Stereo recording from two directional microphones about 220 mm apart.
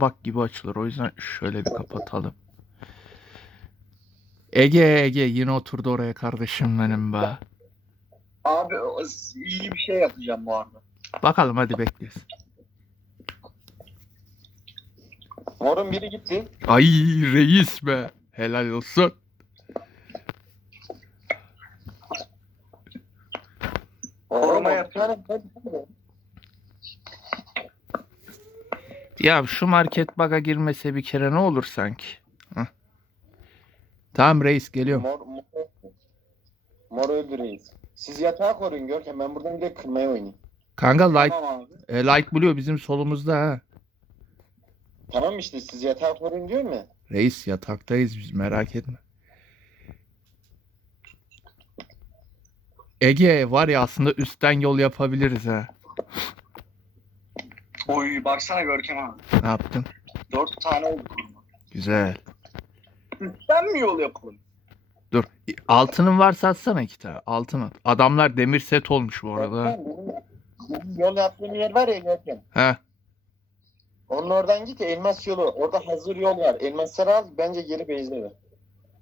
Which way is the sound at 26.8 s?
40° right (ahead or behind).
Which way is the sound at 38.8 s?
40° right (ahead or behind).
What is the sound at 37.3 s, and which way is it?
Speech, 10° right (ahead or behind).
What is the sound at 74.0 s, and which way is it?
Speech, 15° right (ahead or behind).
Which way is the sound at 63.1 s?
15° right (ahead or behind).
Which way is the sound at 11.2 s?
5° left (ahead or behind).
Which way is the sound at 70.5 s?
20° right (ahead or behind).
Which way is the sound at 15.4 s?
5° right (ahead or behind).